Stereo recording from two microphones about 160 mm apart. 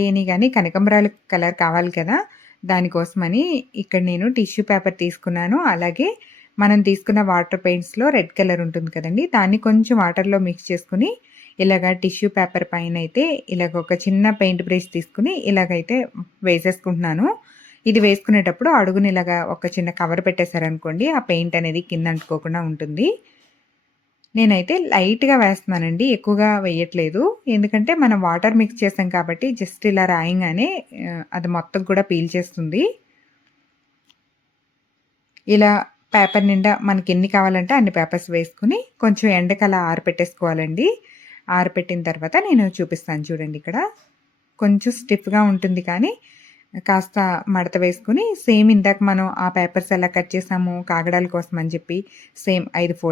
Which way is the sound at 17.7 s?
15° left (ahead or behind).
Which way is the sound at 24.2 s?
15° left (ahead or behind).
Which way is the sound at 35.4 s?
15° left (ahead or behind).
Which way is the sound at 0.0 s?
15° left (ahead or behind).